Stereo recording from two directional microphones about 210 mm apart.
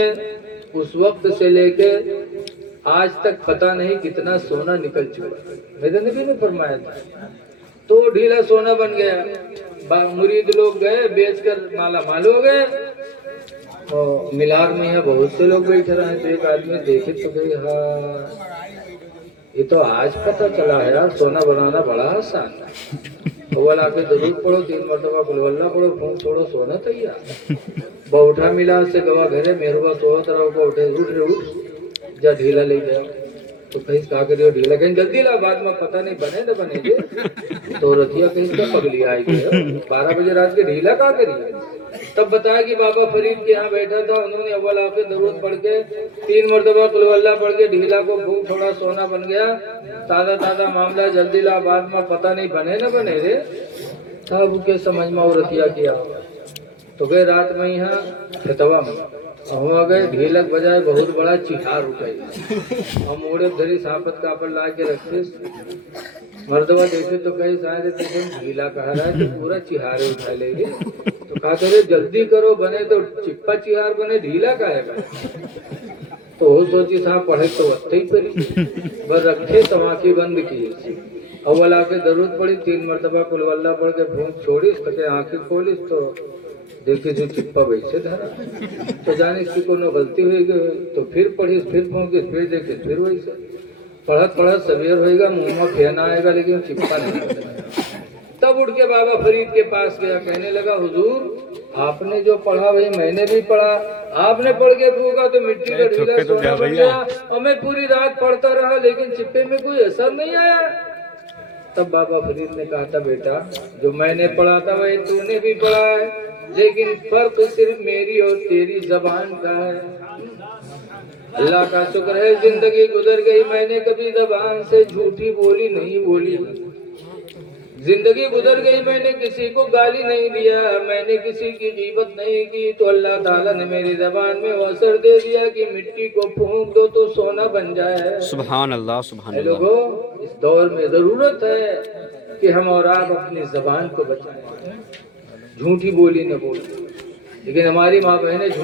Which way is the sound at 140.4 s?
45° right (ahead or behind).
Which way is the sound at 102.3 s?
40° right (ahead or behind).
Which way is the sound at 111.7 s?
45° right (ahead or behind).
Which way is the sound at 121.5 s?
45° right (ahead or behind).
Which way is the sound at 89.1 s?
50° right (ahead or behind).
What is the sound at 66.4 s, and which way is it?
A man's voice, 50° right (ahead or behind).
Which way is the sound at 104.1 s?
40° right (ahead or behind).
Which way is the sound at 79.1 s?
45° right (ahead or behind).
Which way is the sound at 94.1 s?
50° right (ahead or behind).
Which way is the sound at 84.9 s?
45° right (ahead or behind).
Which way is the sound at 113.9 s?
50° right (ahead or behind).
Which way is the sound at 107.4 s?
45° right (ahead or behind).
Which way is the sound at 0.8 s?
50° right (ahead or behind).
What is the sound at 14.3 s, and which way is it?
A man's voice, 50° right (ahead or behind).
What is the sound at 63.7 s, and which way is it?
A man's voice, 45° right (ahead or behind).